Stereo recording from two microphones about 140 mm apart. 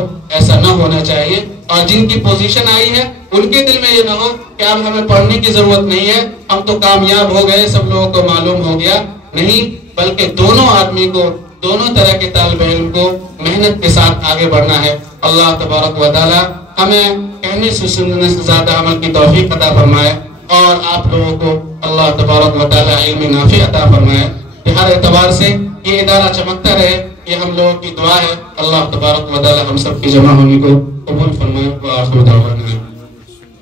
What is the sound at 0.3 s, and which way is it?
A man's voice, 60° right (ahead or behind).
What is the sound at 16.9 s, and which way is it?
Speech, 60° right (ahead or behind).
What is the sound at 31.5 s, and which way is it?
Speech, 65° right (ahead or behind).